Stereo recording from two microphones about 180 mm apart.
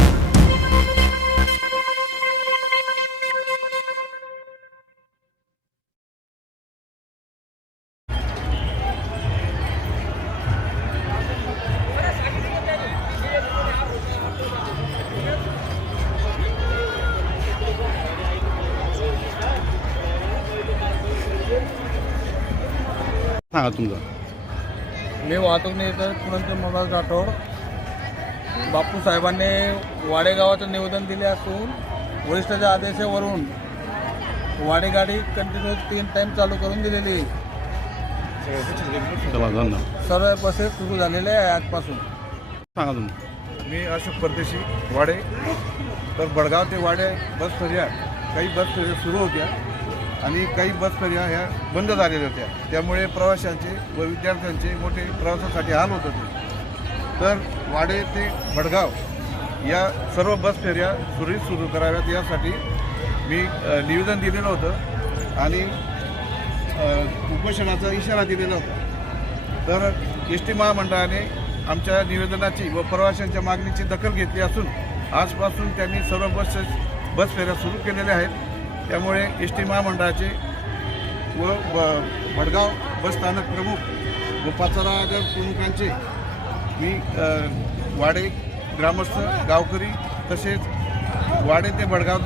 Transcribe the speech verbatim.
सांगा तुमचं. मी वाहतूक नेता पुनंत मनोज राठोड. बापू साहेबांनी वाडेगावाचं निवेदन दिले असून वरिष्ठाच्या आदेशावरून वाडेगाडी कंटिन्यू तीन टाइम चालू करून दिलेली. सर्व बसेस सुरू झालेले आहे आजपासून. सांगा तुम्ही. मी अशोक परदेशी वाडे. तर बडगाव ते वाडे बस फेऱ्या काही बस फेऱ्या सुरू होत्या आणि काही बस फेऱ्या ह्या बंद झालेल्या होत्या. त्यामुळे प्रवाशांचे व विद्यार्थ्यांचे मोठे प्रवासासाठी हाल होत होते. तर वाडे ते बडगाव या सर्व बस फेऱ्या सुरळीत सुरू कराव्यात यासाठी मी निवेदन दिलेलं होतं आणि उपोषणाचा इशारा दिलेला होता. तर एस टी महामंडळाने आमच्या निवेदनाची व प्रवाशांच्या मागणीची दखल घेतली असून आजपासून त्यांनी सर्व बस बस फेऱ्या सुरू केलेल्या आहेत. त्यामुळे एस टी महामंडळाचे व भडगाव बसस्थानक प्रमुख व पाचोरा प्रमुखांचे मी वाडे ग्रामस्थ गावकरी तसेच वाडे ते भडगाव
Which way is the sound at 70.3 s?
10° right (ahead or behind).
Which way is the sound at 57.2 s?
5° left (ahead or behind).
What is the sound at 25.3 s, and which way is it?
A man's voice, 5° left (ahead or behind).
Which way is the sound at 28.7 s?
10° left (ahead or behind).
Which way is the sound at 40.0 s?
15° left (ahead or behind).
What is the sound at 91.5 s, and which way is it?
Speech, 10° right (ahead or behind).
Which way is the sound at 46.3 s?
20° right (ahead or behind).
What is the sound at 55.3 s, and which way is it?
Speech, centre (ahead or behind).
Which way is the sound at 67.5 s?
40° right (ahead or behind).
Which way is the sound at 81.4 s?
20° right (ahead or behind).